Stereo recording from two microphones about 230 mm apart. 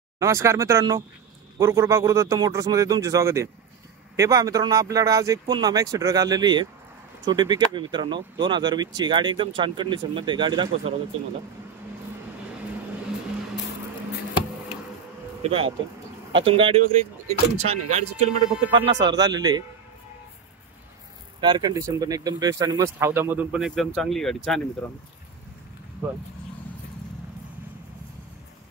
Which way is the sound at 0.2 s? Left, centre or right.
Centre.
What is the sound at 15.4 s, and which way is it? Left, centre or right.
Speech, right.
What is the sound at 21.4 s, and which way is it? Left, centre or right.
Speech, centre.